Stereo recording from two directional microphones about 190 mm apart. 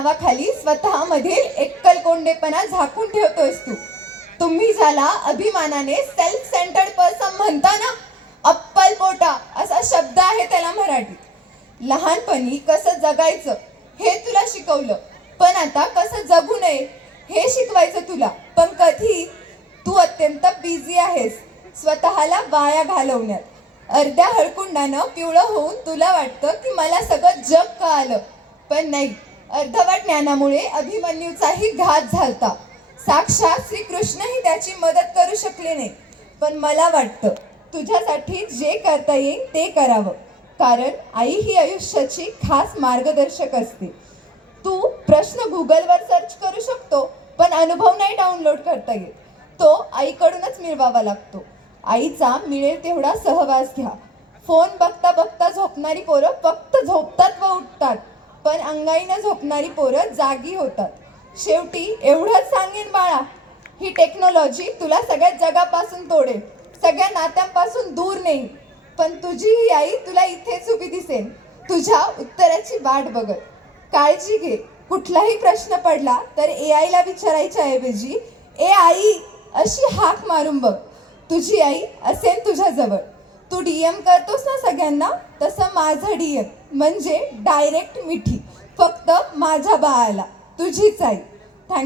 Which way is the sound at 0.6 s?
25° right (ahead or behind).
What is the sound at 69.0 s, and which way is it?
A woman's voice, 20° right (ahead or behind).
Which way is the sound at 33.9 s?
25° right (ahead or behind).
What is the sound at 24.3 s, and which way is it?
A child's voice, 20° right (ahead or behind).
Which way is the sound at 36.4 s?
25° right (ahead or behind).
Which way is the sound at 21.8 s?
20° right (ahead or behind).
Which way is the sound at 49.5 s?
20° right (ahead or behind).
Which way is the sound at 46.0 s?
20° right (ahead or behind).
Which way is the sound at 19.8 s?
25° right (ahead or behind).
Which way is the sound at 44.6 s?
25° right (ahead or behind).